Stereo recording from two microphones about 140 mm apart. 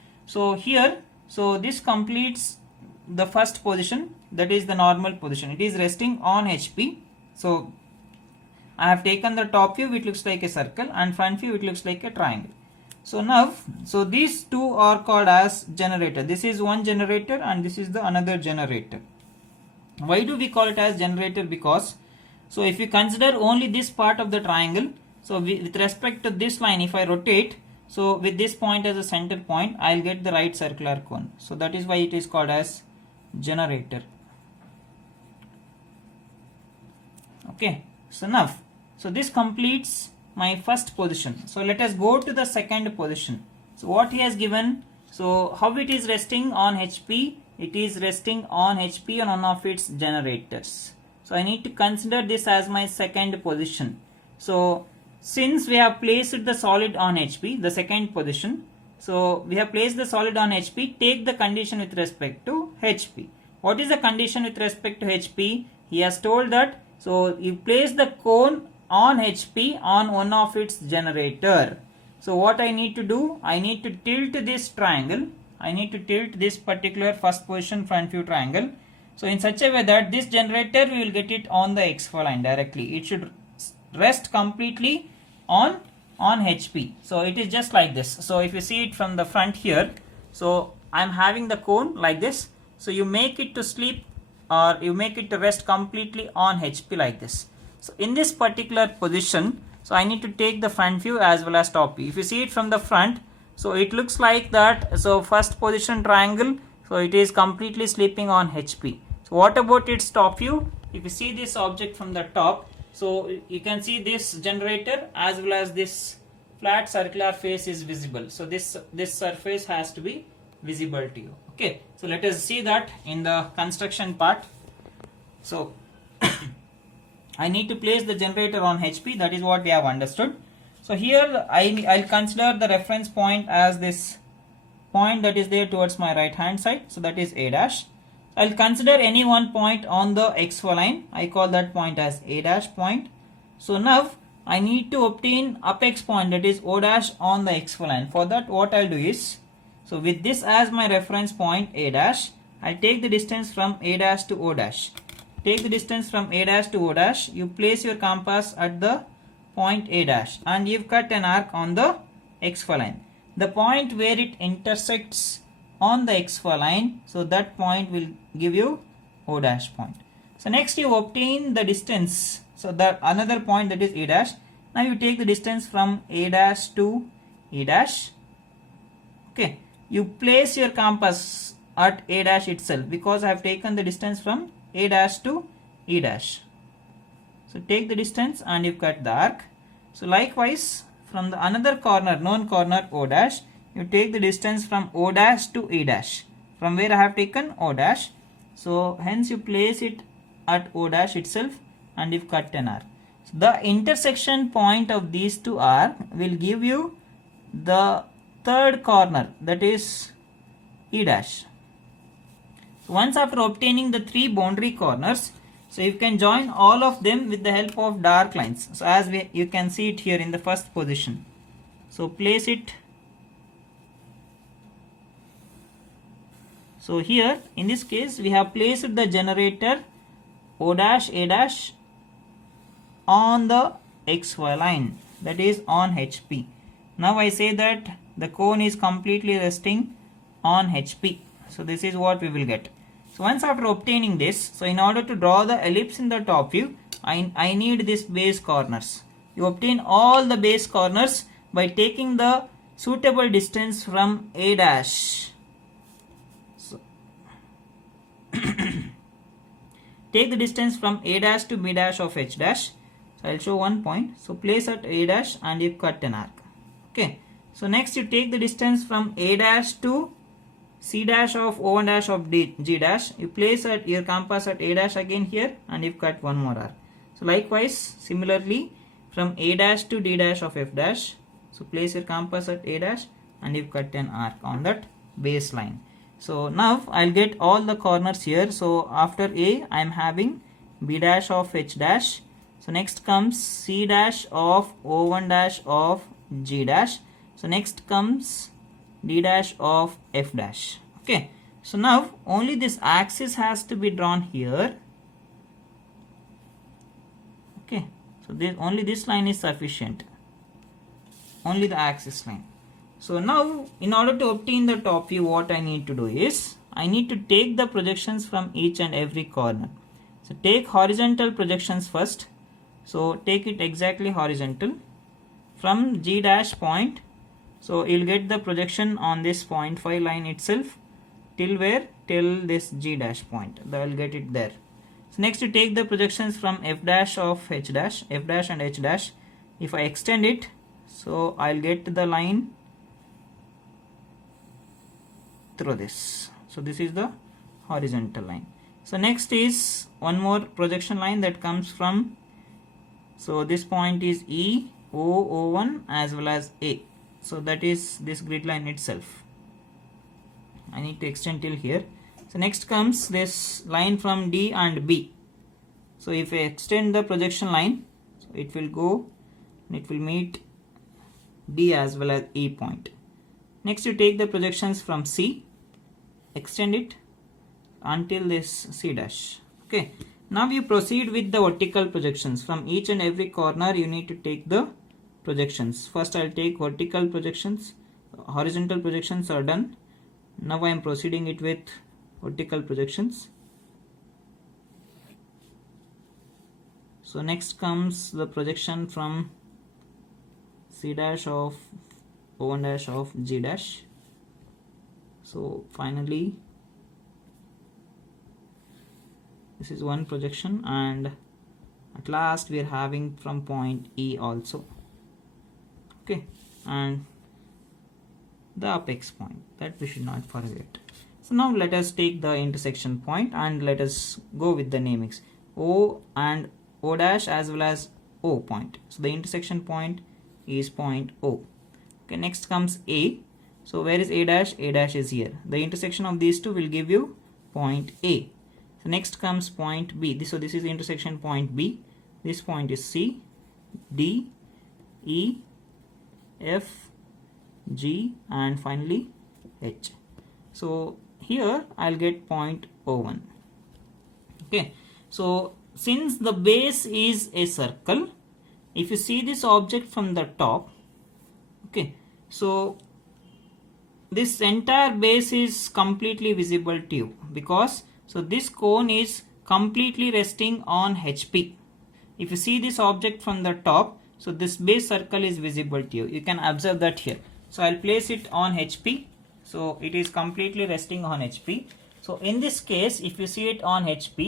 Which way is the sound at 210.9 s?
15° left (ahead or behind).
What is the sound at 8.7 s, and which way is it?
Speech, 35° left (ahead or behind).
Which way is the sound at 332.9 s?
15° left (ahead or behind).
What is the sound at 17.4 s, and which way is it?
Speech, 35° left (ahead or behind).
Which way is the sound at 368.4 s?
15° left (ahead or behind).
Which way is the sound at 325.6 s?
25° left (ahead or behind).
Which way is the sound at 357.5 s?
20° left (ahead or behind).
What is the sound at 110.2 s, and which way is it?
Speech, 15° left (ahead or behind).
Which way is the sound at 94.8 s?
20° right (ahead or behind).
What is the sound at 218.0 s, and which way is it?
Speech, 20° left (ahead or behind).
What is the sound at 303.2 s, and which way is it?
Speech, 15° left (ahead or behind).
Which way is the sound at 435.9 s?
35° left (ahead or behind).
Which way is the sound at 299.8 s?
15° left (ahead or behind).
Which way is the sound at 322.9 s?
40° left (ahead or behind).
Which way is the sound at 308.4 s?
20° left (ahead or behind).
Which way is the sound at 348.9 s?
25° left (ahead or behind).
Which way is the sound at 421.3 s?
25° left (ahead or behind).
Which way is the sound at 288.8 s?
10° left (ahead or behind).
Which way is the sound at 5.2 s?
35° left (ahead or behind).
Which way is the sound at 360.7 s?
20° left (ahead or behind).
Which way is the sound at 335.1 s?
20° left (ahead or behind).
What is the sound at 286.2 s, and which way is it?
Speech, 10° left (ahead or behind).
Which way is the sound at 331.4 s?
20° left (ahead or behind).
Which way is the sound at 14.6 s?
35° left (ahead or behind).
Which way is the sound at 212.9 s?
15° left (ahead or behind).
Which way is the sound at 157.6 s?
35° left (ahead or behind).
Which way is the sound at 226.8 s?
20° left (ahead or behind).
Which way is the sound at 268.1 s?
20° left (ahead or behind).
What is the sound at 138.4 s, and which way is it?
Speech, 30° left (ahead or behind).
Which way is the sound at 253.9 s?
15° left (ahead or behind).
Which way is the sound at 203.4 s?
15° left (ahead or behind).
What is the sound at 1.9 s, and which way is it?
Speech, 30° left (ahead or behind).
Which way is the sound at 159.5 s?
30° left (ahead or behind).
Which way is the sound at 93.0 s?
25° right (ahead or behind).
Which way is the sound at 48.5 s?
25° left (ahead or behind).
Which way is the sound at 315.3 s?
30° left (ahead or behind).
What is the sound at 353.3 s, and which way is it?
Speech, 20° left (ahead or behind).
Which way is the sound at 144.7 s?
35° left (ahead or behind).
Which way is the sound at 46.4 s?
20° left (ahead or behind).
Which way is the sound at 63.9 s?
20° left (ahead or behind).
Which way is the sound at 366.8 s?
30° left (ahead or behind).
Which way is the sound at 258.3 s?
15° left (ahead or behind).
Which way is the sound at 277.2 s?
20° left (ahead or behind).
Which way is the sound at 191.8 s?
25° left (ahead or behind).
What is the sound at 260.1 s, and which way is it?
Speech, 15° left (ahead or behind).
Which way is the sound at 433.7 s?
35° left (ahead or behind).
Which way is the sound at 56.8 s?
25° left (ahead or behind).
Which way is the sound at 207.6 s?
15° left (ahead or behind).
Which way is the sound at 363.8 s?
25° left (ahead or behind).